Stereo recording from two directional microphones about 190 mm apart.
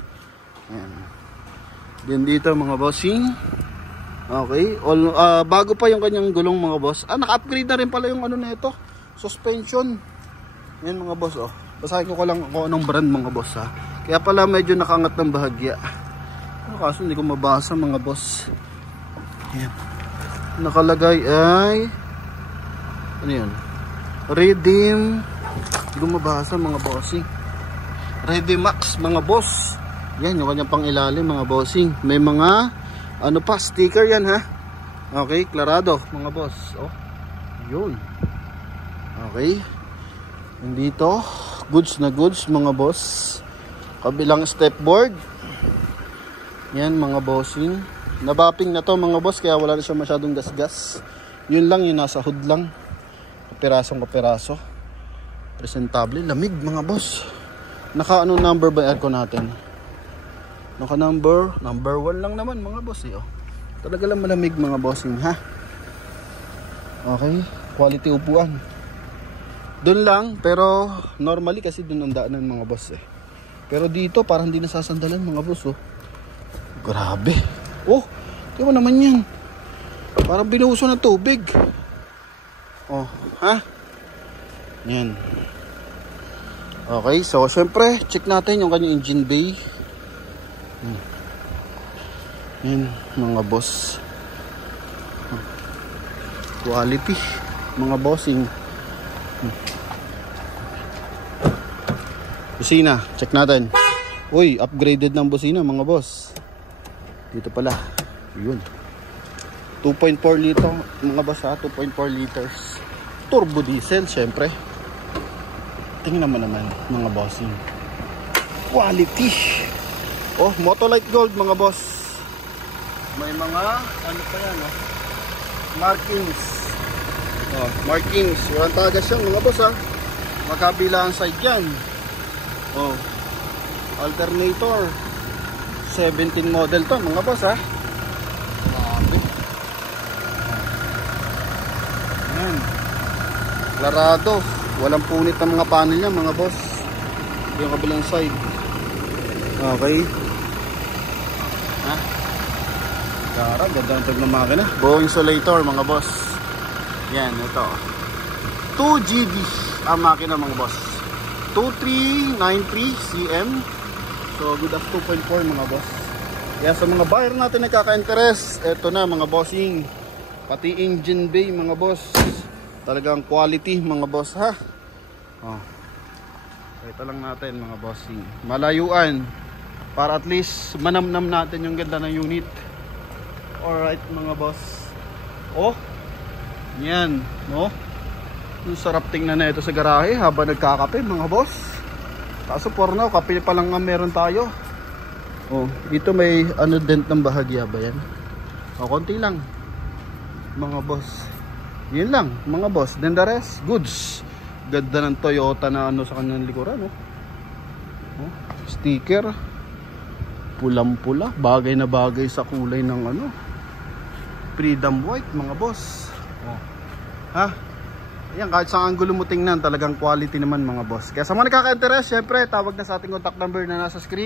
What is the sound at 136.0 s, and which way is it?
Speech, 30° right (ahead or behind).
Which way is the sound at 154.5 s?
25° right (ahead or behind).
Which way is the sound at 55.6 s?
25° right (ahead or behind).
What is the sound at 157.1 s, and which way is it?
Speech, 20° right (ahead or behind).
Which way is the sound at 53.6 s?
35° right (ahead or behind).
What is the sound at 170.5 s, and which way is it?
Speech, 55° right (ahead or behind).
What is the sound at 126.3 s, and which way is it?
Vehicle, 35° right (ahead or behind).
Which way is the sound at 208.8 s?
Centre (ahead or behind).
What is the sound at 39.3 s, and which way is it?
Speech, 25° right (ahead or behind).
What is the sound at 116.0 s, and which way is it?
Speech, 35° right (ahead or behind).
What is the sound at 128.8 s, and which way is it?
Speech, 20° left (ahead or behind).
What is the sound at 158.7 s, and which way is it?
Speech, 20° right (ahead or behind).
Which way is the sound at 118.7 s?
50° right (ahead or behind).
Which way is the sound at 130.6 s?
15° right (ahead or behind).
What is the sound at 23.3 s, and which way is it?
A man's voice, centre (ahead or behind).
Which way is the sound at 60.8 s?
35° right (ahead or behind).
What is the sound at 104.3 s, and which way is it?
Speech, 35° right (ahead or behind).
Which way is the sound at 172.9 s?
40° right (ahead or behind).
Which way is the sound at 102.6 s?
35° right (ahead or behind).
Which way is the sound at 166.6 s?
45° right (ahead or behind).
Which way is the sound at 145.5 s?
20° right (ahead or behind).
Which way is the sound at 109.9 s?
45° right (ahead or behind).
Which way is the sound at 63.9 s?
10° left (ahead or behind).